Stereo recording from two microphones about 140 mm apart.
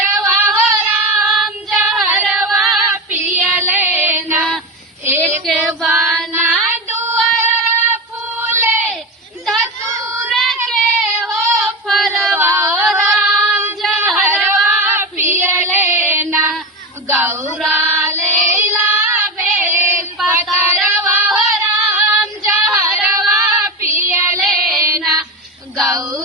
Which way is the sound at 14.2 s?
15° right (ahead or behind).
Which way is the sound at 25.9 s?
25° right (ahead or behind).